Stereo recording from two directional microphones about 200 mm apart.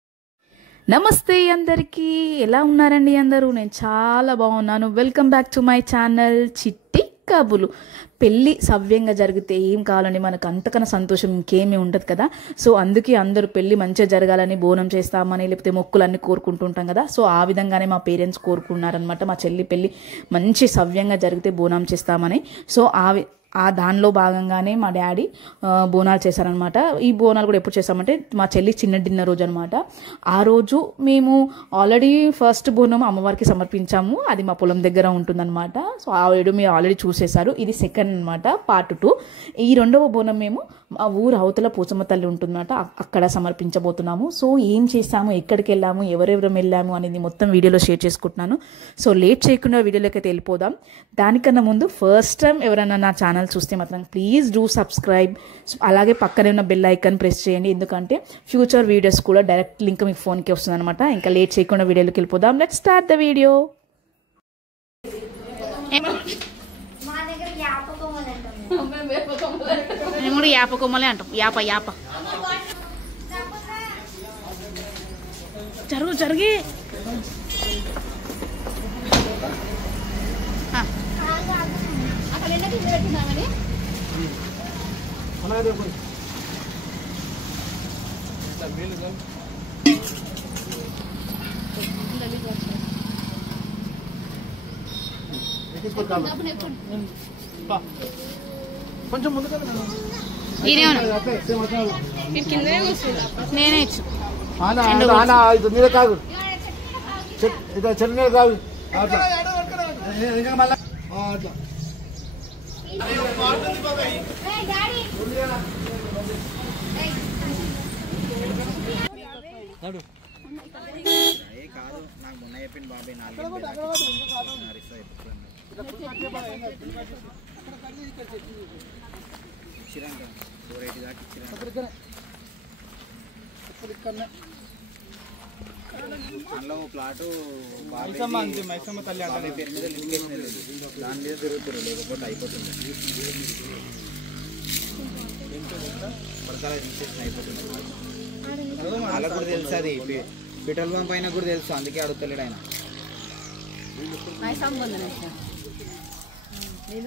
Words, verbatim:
నమస్తే అందరికీ, ఎలా ఉన్నారండి అందరూ? నేను చాలా బాగున్నాను. Welcome back to my channel చిట్టి కబుర్లు. పెళ్ళి సవ్యంగా జరిగితే ఏం కావాలండి, మనకు అంతకన్నా సంతోషం ఇంకేమీ ఉండదు కదా. సో అందుకే అందరూ పెళ్ళి మంచిగా జరగాలని బోనం చేస్తామని లేకపోతే మొక్కులన్నీ కోరుకుంటుంటాం కదా. సో ఆ విధంగానే మా పేరెంట్స్ కోరుకున్నారనమాట. మా చెల్లి పెళ్ళి మంచి సవ్యంగా జరిగితే బోనం చేస్తామని. సో ఆ ఆ దానిలో భాగంగానే మా డాడీ బోనాలు చేశారనమాట. ఈ బోనాలు కూడా ఎప్పుడు చేస్తామంటే మా చెల్లి చిన్న డిన్నర్ రోజు అనమాట. ఆ రోజు మేము ఆల్రెడీ ఫస్ట్ బోనం అమ్మవారికి సమర్పించాము. అది మా పొలం దగ్గర ఉంటుందన్నమాట. సో ఆ వీడియో మీరు ఆల్రెడీ చూసేశారు. ఇది సెకండ్ అనమాట, పార్ట్ టూ. ఈ రెండవ బోనం మేము మా ఊరు అవతల పోచమ్మ తల్లి ఉంటుందన్నమాట, అక్కడ సమర్పించబోతున్నాము. సో ఏం చేస్తాము, ఎక్కడికి వెళ్ళాము, ఎవరెవరం వెళ్ళాము అనేది మొత్తం వీడియోలో షేర్ చేసుకుంటున్నాను. సో లేట్ చేయకుండా వీడియోలోకి అయితే వెళ్ళిపోదాం. దానికన్నా ముందు ఫస్ట్ టైం ఎవరైనా నా ఛానల్ చూస్తే మాత్రం ప్లీజ్ డూ సబ్స్క్రైబ్. అలాగే పక్కనే ఉన్న బెల్ ఐకాన్ ప్రెస్ చేయండి, ఎందుకంటే ఫ్యూచర్ వీడియోస్ కూడా డైరెక్ట్ లింక్ మీకు ఫోన్కి వస్తుంది అనమాట. ఇంకా లేట్ చేయకుండా వీడియోలోకి వెళ్ళిపోదాం. Let's start the video. యాప కొమ్మలే అంటాం. యాప యాప జరుగు జరిగి కొంచెం ముందు నేనే ఇచ్చు కాదు చెన్నీళ్ళు కాదు మళ్ళా కాదు నాకు మొన్న చెప్పింది బాబాయ్ నాలుగు ఇచ్చిరంట ఫోర్ ఎయిటీ దాకా ఇచ్చిరంట. అందులో ప్లాటు మైసమ్మ తల్లి అంటే పేరు మీద లింకేషన్ దాని మీద తిరుగుతారు, లేకపోతే అయిపోతుంది పడతాల రిజిస్ట్రేషన్ అయిపోతుంది. వాళ్ళకు కూడా తెలుసు, అది పెట్రోల్ పంప్ అయినా కూడా తెలుసు, అందుకే అడుగుతలేడు ఆయన.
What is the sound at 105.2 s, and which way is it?
Speech, 10° right (ahead or behind).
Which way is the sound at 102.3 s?
45° right (ahead or behind).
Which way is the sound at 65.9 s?
5° left (ahead or behind).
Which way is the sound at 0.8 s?
45° right (ahead or behind).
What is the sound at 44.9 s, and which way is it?
A woman's voice, 25° right (ahead or behind).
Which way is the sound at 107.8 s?
10° right (ahead or behind).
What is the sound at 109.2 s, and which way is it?
Speech, 20° left (ahead or behind).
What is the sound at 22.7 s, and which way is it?
Speech, 40° right (ahead or behind).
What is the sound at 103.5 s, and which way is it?
Speech, 10° left (ahead or behind).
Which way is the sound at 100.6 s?
Centre (ahead or behind).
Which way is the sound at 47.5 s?
45° right (ahead or behind).